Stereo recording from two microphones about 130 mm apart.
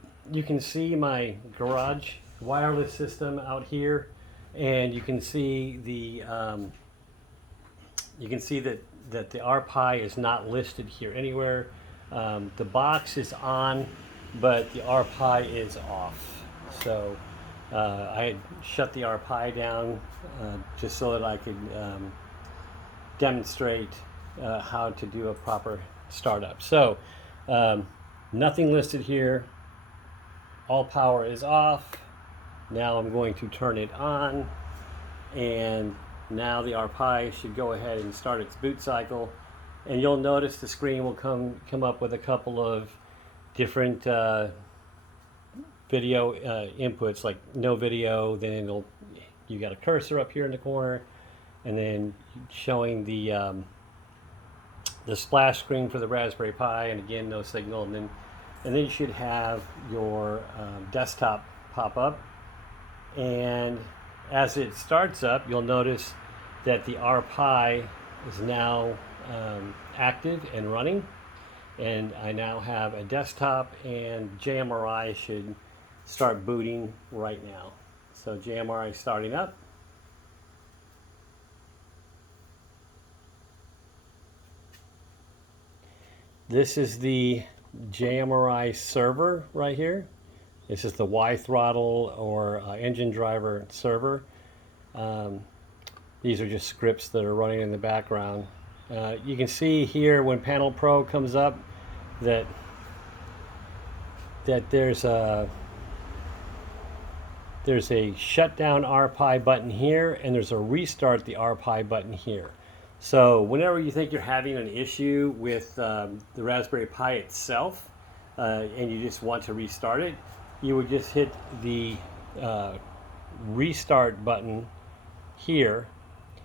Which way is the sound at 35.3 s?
20° right (ahead or behind).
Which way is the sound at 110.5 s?
70° right (ahead or behind).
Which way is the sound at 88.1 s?
65° right (ahead or behind).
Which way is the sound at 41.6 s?
50° right (ahead or behind).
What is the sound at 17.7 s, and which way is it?
Speech, 55° right (ahead or behind).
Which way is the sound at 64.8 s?
40° right (ahead or behind).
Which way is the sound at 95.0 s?
60° right (ahead or behind).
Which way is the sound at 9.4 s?
35° right (ahead or behind).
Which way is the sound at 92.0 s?
65° right (ahead or behind).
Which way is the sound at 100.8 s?
65° right (ahead or behind).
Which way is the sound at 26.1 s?
55° right (ahead or behind).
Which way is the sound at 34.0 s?
25° right (ahead or behind).